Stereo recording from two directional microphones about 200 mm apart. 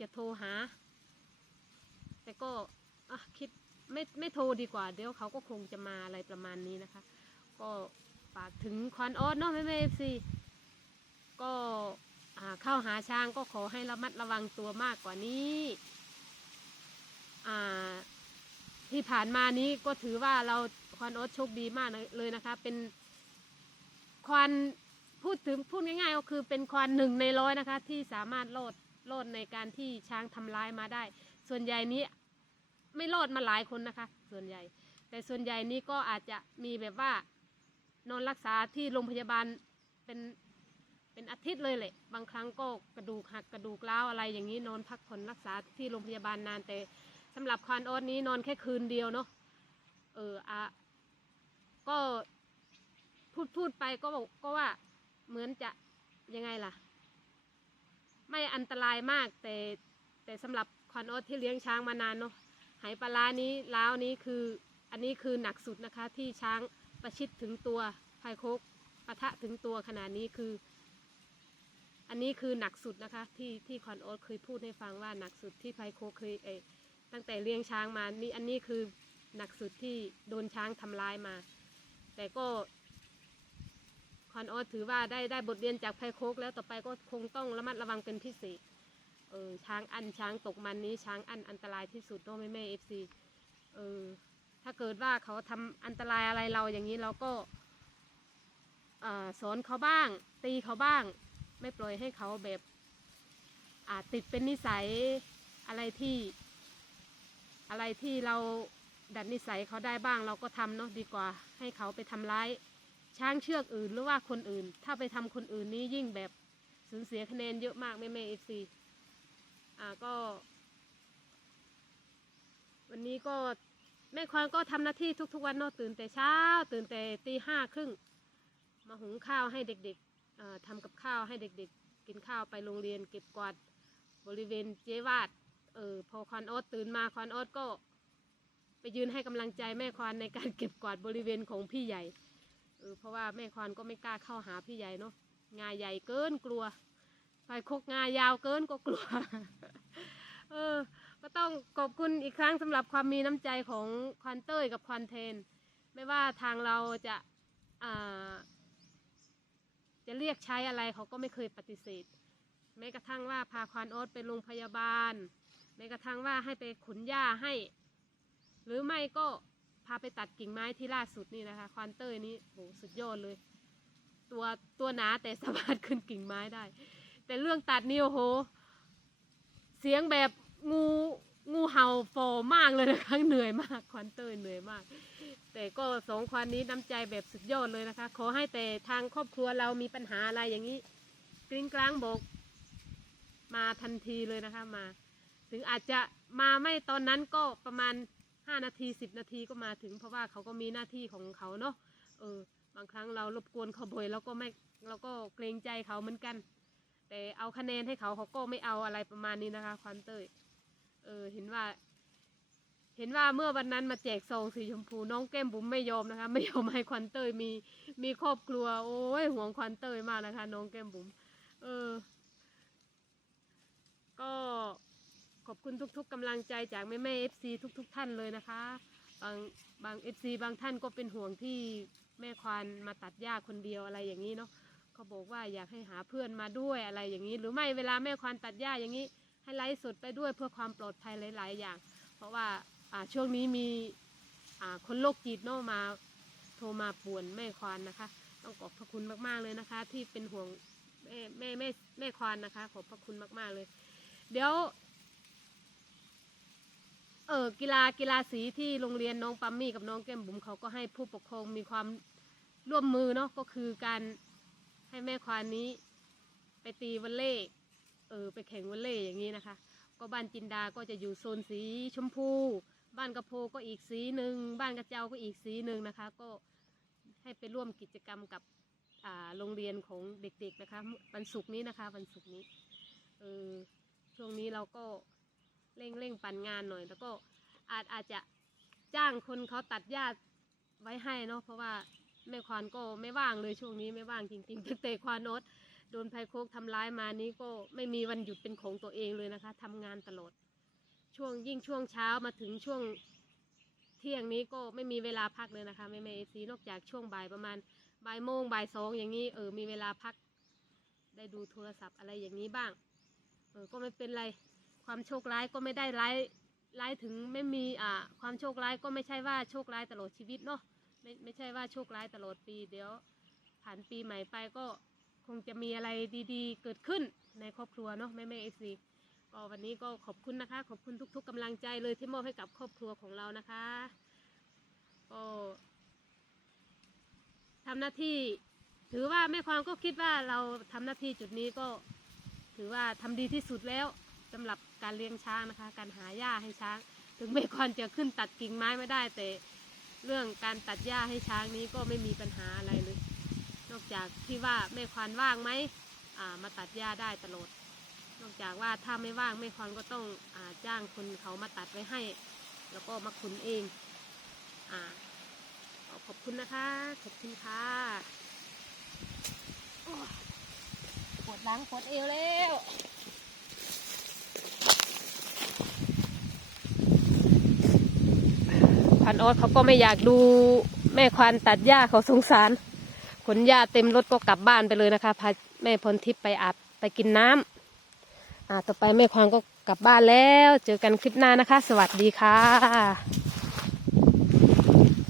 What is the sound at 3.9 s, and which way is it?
Speech, centre (ahead or behind).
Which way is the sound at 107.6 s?
Centre (ahead or behind).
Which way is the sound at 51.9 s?
Centre (ahead or behind).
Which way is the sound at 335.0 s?
Centre (ahead or behind).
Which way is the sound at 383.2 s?
Centre (ahead or behind).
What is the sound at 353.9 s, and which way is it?
Speech, centre (ahead or behind).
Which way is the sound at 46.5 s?
Centre (ahead or behind).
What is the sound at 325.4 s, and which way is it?
Speech, centre (ahead or behind).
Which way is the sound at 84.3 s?
Centre (ahead or behind).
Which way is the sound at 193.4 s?
5° left (ahead or behind).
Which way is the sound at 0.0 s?
Centre (ahead or behind).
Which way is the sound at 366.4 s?
5° left (ahead or behind).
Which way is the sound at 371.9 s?
25° right (ahead or behind).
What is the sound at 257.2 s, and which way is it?
Speech, centre (ahead or behind).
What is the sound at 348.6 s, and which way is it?
Speech, 5° left (ahead or behind).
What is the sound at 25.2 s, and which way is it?
Speech, centre (ahead or behind).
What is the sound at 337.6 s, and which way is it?
Speech, centre (ahead or behind).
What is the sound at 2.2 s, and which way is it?
Speech, centre (ahead or behind).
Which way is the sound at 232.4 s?
Centre (ahead or behind).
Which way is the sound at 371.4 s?
20° right (ahead or behind).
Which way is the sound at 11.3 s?
Centre (ahead or behind).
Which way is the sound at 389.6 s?
20° left (ahead or behind).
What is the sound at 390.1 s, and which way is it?
Speech, centre (ahead or behind).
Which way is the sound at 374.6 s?
25° right (ahead or behind).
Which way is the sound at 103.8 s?
Centre (ahead or behind).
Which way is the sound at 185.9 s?
Centre (ahead or behind).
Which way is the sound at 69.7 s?
Centre (ahead or behind).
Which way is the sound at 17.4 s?
Centre (ahead or behind).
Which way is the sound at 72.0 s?
Centre (ahead or behind).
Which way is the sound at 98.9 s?
Centre (ahead or behind).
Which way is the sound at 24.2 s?
Centre (ahead or behind).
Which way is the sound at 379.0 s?
Centre (ahead or behind).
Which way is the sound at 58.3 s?
Centre (ahead or behind).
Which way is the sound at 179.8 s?
Centre (ahead or behind).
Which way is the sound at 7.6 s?
Centre (ahead or behind).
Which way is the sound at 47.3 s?
Centre (ahead or behind).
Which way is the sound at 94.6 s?
Centre (ahead or behind).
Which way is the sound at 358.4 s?
Centre (ahead or behind).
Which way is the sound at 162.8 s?
Centre (ahead or behind).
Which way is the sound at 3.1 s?
Centre (ahead or behind).